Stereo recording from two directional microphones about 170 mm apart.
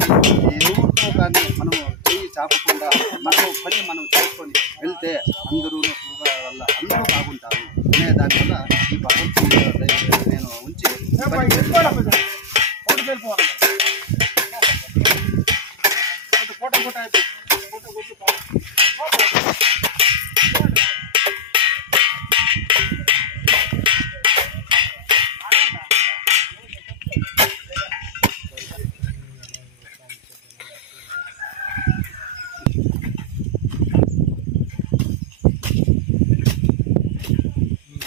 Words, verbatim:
ఎవరితో కానీ మనము చెయ్యి చాపకుండా మనం పని మనం చేసుకొని వెళ్తే అందరూ వల్ల అందరూ బాగుంటారు అనే దానివల్ల ఈ భగవద్గీత నేను ఉంచి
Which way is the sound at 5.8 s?
55° right (ahead or behind).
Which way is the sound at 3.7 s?
50° right (ahead or behind).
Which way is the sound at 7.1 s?
55° right (ahead or behind).